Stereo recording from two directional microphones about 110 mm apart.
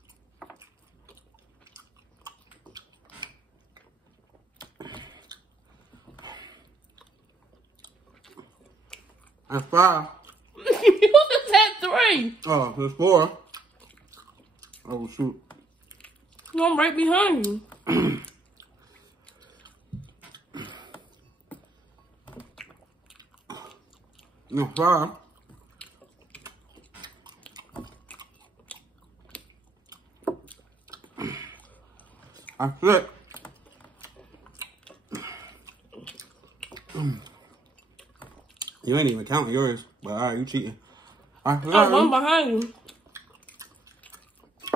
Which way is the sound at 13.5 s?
35° right (ahead or behind).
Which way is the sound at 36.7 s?
40° right (ahead or behind).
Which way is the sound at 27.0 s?
40° right (ahead or behind).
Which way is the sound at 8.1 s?
5° left (ahead or behind).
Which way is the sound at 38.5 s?
40° right (ahead or behind).